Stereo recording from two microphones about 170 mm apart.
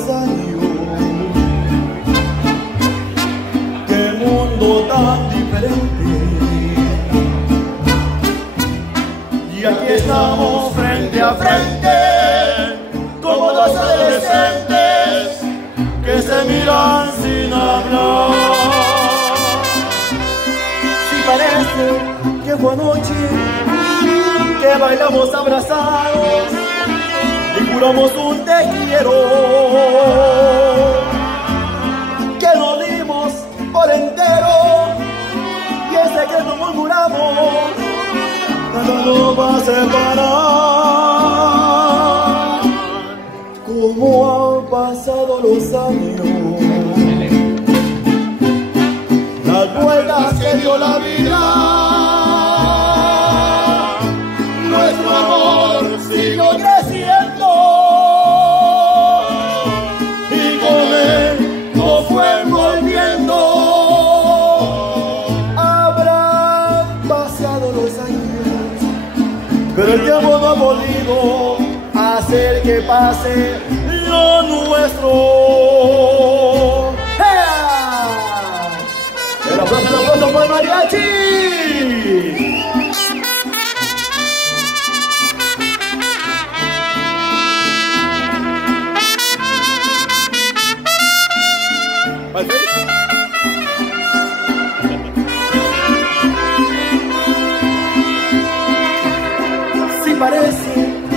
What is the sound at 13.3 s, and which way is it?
Music, 15° right (ahead or behind).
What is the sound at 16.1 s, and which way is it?
Music, 10° right (ahead or behind).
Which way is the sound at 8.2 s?
20° left (ahead or behind).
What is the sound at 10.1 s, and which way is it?
Music, 15° right (ahead or behind).